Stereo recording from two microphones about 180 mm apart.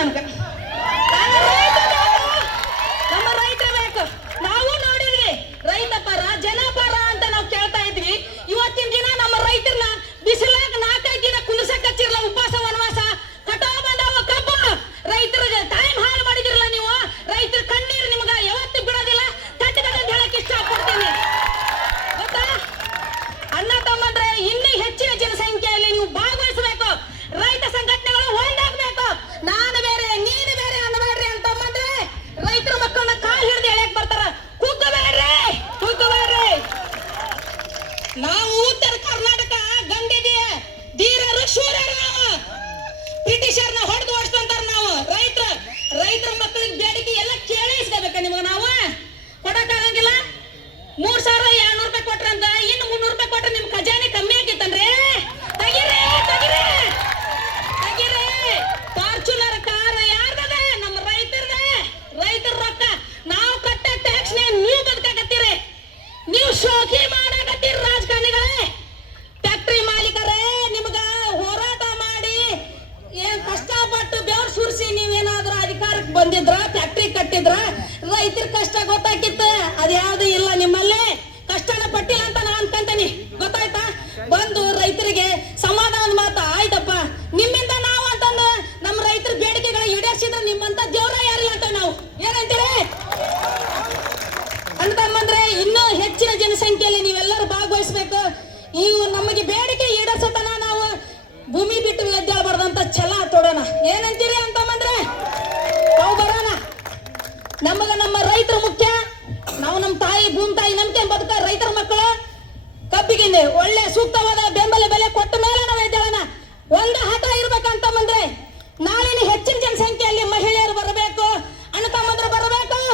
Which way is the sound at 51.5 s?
50° left (ahead or behind).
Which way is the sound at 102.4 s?
25° left (ahead or behind).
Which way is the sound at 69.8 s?
25° left (ahead or behind).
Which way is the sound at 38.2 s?
35° left (ahead or behind).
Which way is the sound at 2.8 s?
40° left (ahead or behind).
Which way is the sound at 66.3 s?
55° left (ahead or behind).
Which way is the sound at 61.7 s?
55° left (ahead or behind).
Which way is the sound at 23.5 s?
45° left (ahead or behind).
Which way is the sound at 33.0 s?
25° left (ahead or behind).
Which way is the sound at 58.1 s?
55° left (ahead or behind).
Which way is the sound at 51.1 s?
35° left (ahead or behind).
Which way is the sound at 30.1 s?
40° right (ahead or behind).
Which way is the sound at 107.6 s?
25° left (ahead or behind).